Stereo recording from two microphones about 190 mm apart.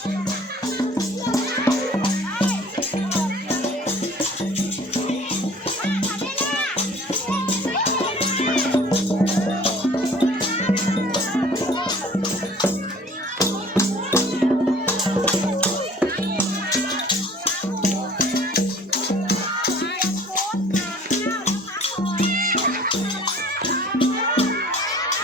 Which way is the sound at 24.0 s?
30° left (ahead or behind).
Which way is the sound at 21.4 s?
30° left (ahead or behind).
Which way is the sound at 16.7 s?
25° left (ahead or behind).